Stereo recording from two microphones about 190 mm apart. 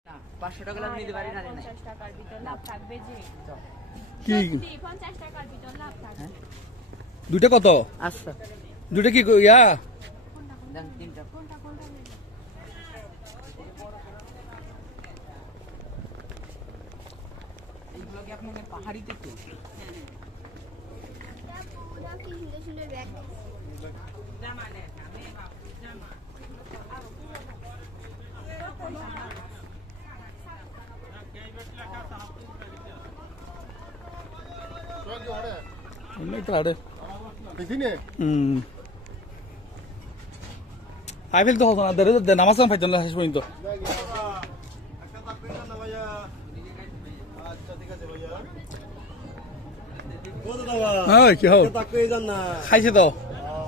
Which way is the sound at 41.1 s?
40° left (ahead or behind).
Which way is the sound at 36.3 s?
25° left (ahead or behind).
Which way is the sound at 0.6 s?
5° right (ahead or behind).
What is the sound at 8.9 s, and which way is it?
A man's voice, 40° left (ahead or behind).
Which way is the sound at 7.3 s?
35° left (ahead or behind).